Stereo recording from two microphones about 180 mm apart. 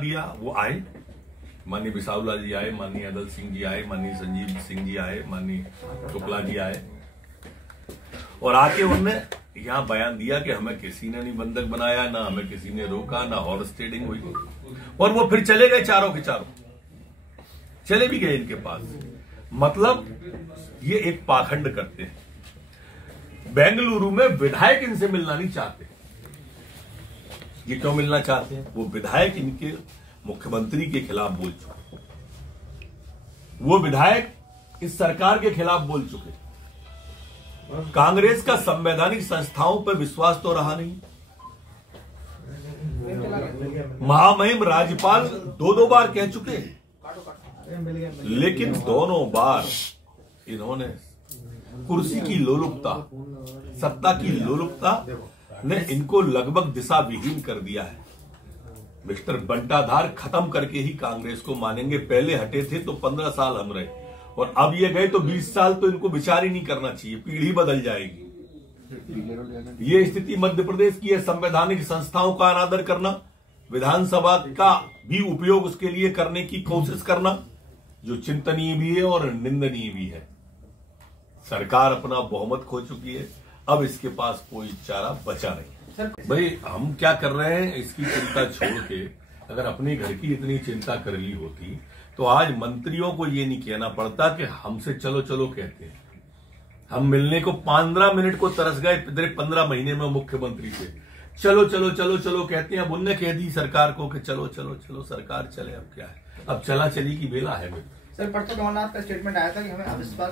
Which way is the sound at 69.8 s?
5° left (ahead or behind).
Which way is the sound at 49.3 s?
Centre (ahead or behind).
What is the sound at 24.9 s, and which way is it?
Speech, 5° left (ahead or behind).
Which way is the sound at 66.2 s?
Centre (ahead or behind).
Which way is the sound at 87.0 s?
10° left (ahead or behind).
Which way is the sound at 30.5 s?
Centre (ahead or behind).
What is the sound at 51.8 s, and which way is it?
Speech, centre (ahead or behind).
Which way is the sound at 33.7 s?
5° left (ahead or behind).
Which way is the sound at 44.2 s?
Centre (ahead or behind).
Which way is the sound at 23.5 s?
Centre (ahead or behind).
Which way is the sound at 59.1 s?
5° left (ahead or behind).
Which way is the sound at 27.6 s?
5° left (ahead or behind).